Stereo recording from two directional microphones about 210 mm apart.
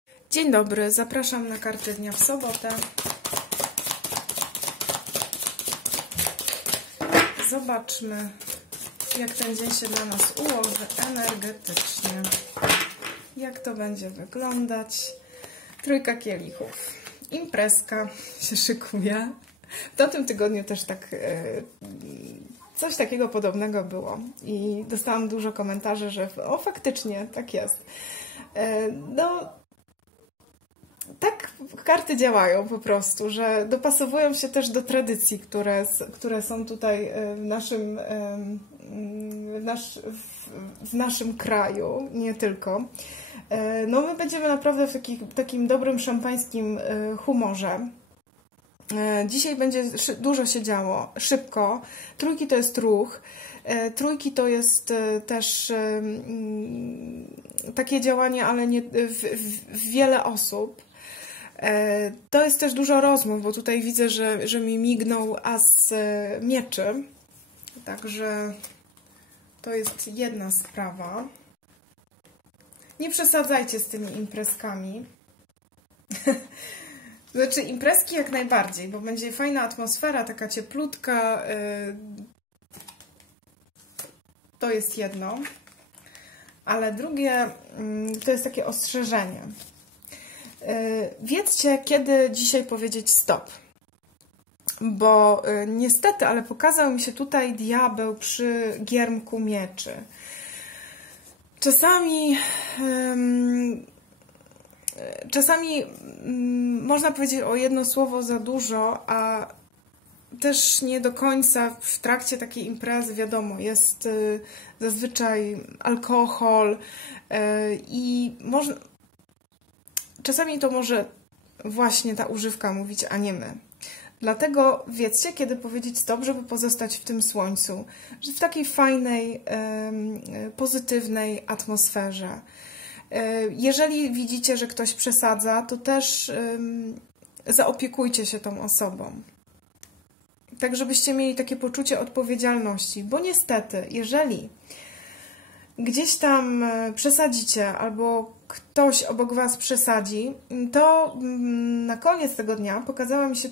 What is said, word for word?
Dzień dobry, zapraszam na karty dnia w sobotę. Zobaczmy, jak ten dzień się dla nas ułoży energetycznie. Jak to będzie wyglądać. Trójka kielichów. Imprezka się szykuje. W tamtym tygodniu też tak coś takiego podobnego było. I dostałam dużo komentarzy, że o, faktycznie tak jest. No, tak karty działają po prostu, że dopasowują się też do tradycji, które, które są tutaj w naszym, w, nasz, w naszym kraju, nie tylko. No my będziemy naprawdę w taki, takim dobrym szampańskim humorze. Dzisiaj będzie dużo się działo, szybko. Trójki to jest ruch. Trójki to jest też takie działanie, ale nie w, w wiele osób. To jest też dużo rozmów, bo tutaj widzę, że, że mi mignął as mieczy. Także to jest jedna sprawa. Nie przesadzajcie z tymi imprezkami. Znaczy imprezki jak najbardziej, bo będzie fajna atmosfera, taka cieplutka. To jest jedno. Ale drugie to jest takie ostrzeżenie. Wiedzcie, kiedy dzisiaj powiedzieć stop. Bo niestety, ale pokazał mi się tutaj diabeł przy giermku mieczy. Czasami... Um, Czasami mm, można powiedzieć o jedno słowo za dużo, a też nie do końca w trakcie takiej imprezy, wiadomo, jest y, zazwyczaj alkohol y, i można, czasami to może właśnie ta używka mówić, a nie my. Dlatego wiedzcie, kiedy powiedzieć stop, żeby pozostać w tym słońcu, że w takiej fajnej, y, pozytywnej atmosferze. Jeżeli widzicie, że ktoś przesadza, to też um, zaopiekujcie się tą osobą. Tak, żebyście mieli takie poczucie odpowiedzialności. Bo niestety, jeżeli gdzieś tam przesadzicie albo ktoś obok Was przesadzi, to na koniec tego dnia pokazała mi się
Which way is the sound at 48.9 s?
40° left (ahead or behind).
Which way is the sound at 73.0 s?
45° left (ahead or behind).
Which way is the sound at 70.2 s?
45° left (ahead or behind).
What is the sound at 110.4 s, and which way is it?
Speech, 50° left (ahead or behind).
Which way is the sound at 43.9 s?
35° left (ahead or behind).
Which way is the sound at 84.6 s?
50° left (ahead or behind).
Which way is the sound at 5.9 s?
30° left (ahead or behind).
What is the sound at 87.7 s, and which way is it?
Speech, 40° left (ahead or behind).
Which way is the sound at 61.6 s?
45° left (ahead or behind).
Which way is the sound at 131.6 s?
45° left (ahead or behind).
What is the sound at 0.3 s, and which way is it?
Speech, 50° left (ahead or behind).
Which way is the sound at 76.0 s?
40° left (ahead or behind).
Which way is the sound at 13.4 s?
45° left (ahead or behind).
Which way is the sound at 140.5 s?
45° left (ahead or behind).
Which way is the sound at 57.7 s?
40° left (ahead or behind).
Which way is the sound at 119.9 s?
45° left (ahead or behind).